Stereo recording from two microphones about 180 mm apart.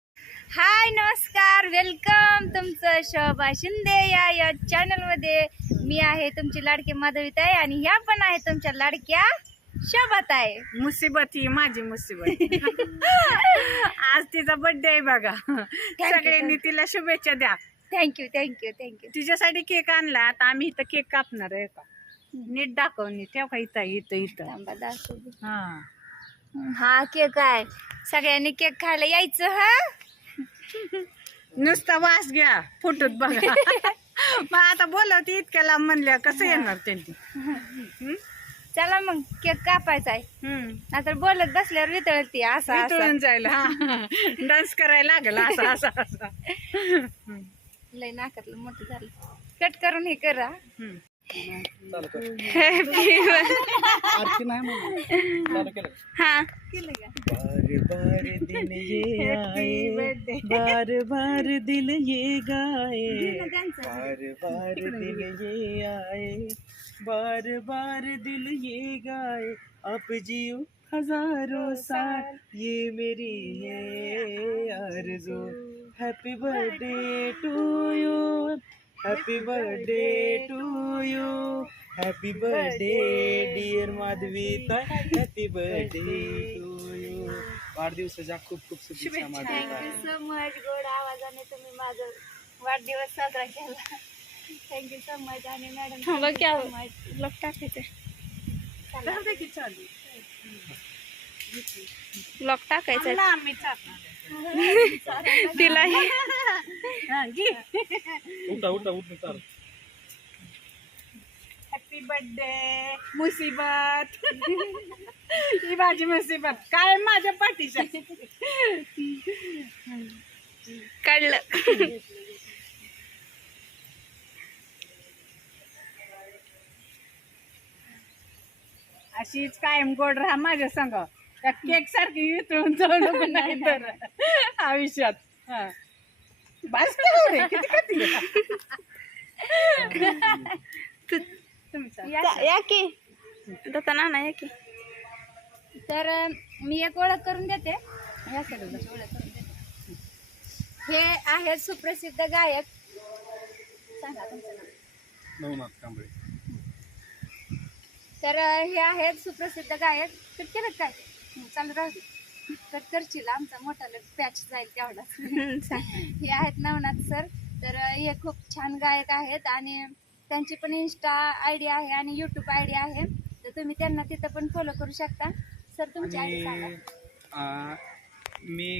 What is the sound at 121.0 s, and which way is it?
A woman's voice, 5° left (ahead or behind).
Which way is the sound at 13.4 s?
10° right (ahead or behind).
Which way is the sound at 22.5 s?
5° right (ahead or behind).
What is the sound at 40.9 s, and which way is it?
Speech, 10° right (ahead or behind).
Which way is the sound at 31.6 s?
25° left (ahead or behind).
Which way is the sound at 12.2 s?
5° right (ahead or behind).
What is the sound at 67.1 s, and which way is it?
Male singing, 25° left (ahead or behind).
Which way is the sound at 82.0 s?
35° right (ahead or behind).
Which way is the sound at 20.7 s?
10° right (ahead or behind).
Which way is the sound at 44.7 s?
30° left (ahead or behind).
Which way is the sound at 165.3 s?
5° left (ahead or behind).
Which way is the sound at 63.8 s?
35° right (ahead or behind).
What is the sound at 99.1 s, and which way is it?
Speech, 20° left (ahead or behind).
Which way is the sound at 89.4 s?
55° left (ahead or behind).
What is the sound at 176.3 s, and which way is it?
Speech, 15° right (ahead or behind).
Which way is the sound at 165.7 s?
20° left (ahead or behind).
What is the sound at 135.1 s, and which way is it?
A woman's voice, 10° left (ahead or behind).